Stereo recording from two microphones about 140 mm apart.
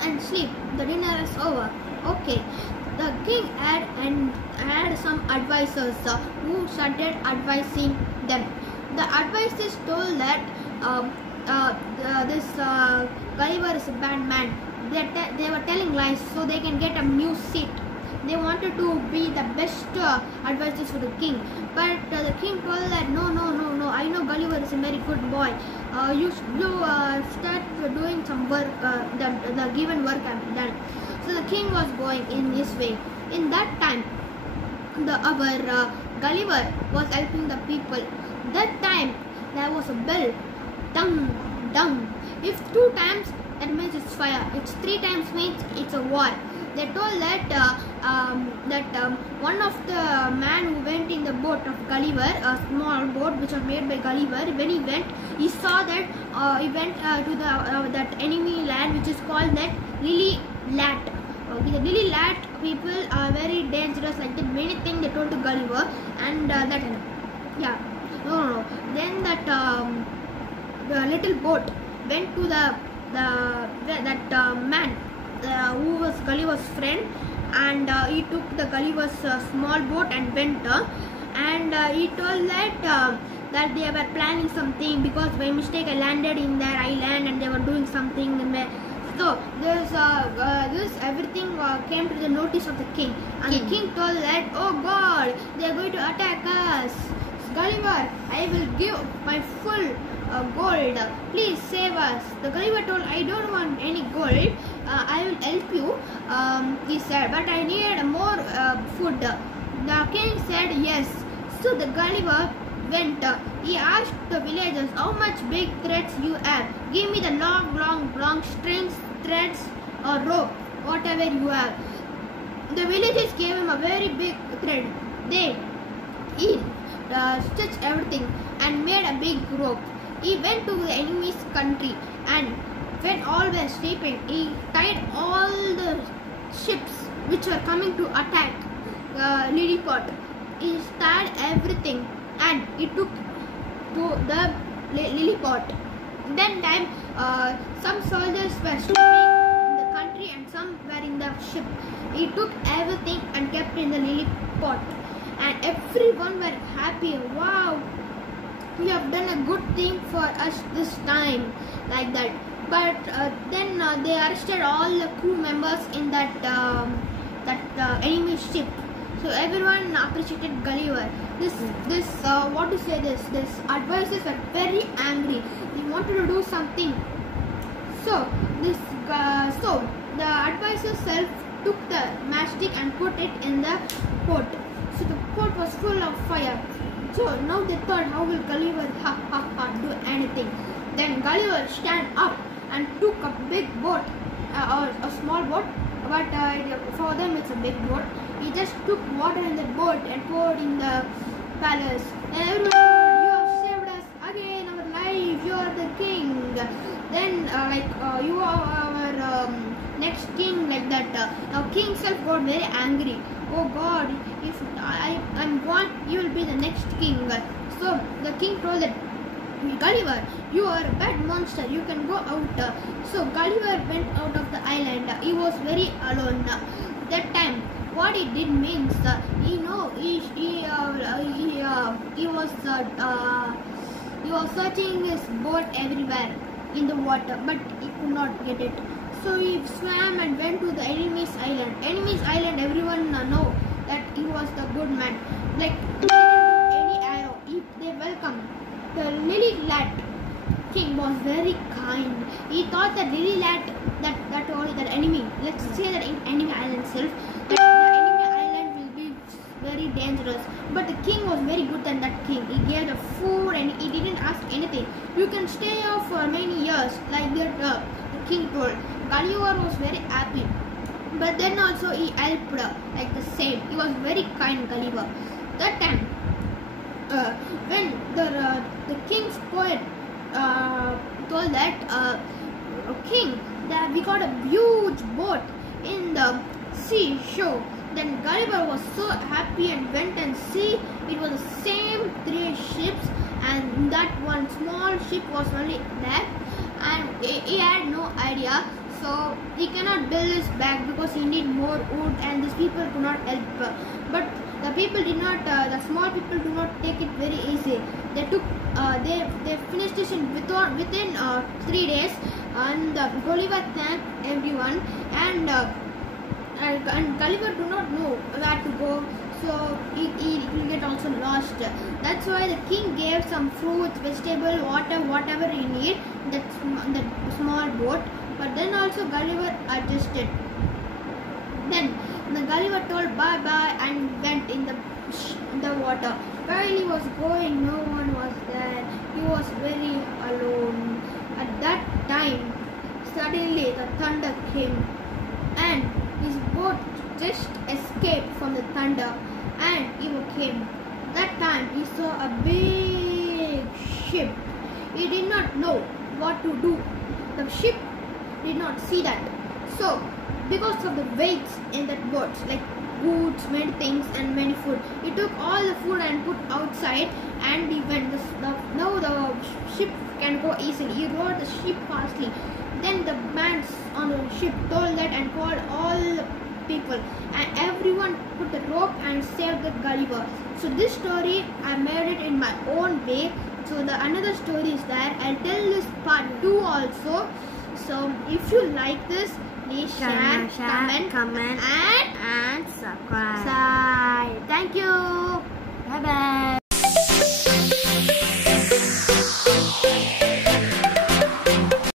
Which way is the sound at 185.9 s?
20° right (ahead or behind).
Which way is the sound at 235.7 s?
20° right (ahead or behind).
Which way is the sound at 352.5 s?
20° right (ahead or behind).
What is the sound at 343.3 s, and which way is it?
A woman's voice, 20° right (ahead or behind).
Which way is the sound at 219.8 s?
20° right (ahead or behind).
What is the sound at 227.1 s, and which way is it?
A woman's voice, 20° right (ahead or behind).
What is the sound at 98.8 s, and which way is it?
A woman's voice, 20° right (ahead or behind).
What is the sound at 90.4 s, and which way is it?
Speech, 20° right (ahead or behind).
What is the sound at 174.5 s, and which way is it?
A woman's voice, 20° right (ahead or behind).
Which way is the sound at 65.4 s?
20° right (ahead or behind).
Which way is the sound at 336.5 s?
25° right (ahead or behind).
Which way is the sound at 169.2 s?
20° right (ahead or behind).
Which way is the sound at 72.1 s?
20° right (ahead or behind).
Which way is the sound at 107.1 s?
20° right (ahead or behind).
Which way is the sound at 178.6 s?
20° right (ahead or behind).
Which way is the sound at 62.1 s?
15° right (ahead or behind).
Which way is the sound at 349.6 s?
20° right (ahead or behind).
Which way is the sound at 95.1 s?
20° right (ahead or behind).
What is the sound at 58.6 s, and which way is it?
A woman's voice, 15° right (ahead or behind).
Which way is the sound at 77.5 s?
15° right (ahead or behind).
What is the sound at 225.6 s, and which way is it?
A woman's voice, 20° right (ahead or behind).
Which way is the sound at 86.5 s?
15° right (ahead or behind).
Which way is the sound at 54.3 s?
15° right (ahead or behind).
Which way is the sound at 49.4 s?
20° right (ahead or behind).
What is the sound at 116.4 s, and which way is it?
A woman's voice, 15° right (ahead or behind).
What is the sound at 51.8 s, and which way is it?
A woman's voice, 20° right (ahead or behind).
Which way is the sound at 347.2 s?
20° right (ahead or behind).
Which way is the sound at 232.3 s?
20° right (ahead or behind).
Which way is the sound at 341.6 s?
20° right (ahead or behind).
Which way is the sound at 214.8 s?
20° right (ahead or behind).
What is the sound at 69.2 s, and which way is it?
A woman's voice, 15° right (ahead or behind).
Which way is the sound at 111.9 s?
20° right (ahead or behind).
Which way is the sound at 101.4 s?
15° right (ahead or behind).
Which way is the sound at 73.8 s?
15° right (ahead or behind).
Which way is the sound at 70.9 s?
20° right (ahead or behind).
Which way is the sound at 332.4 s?
20° right (ahead or behind).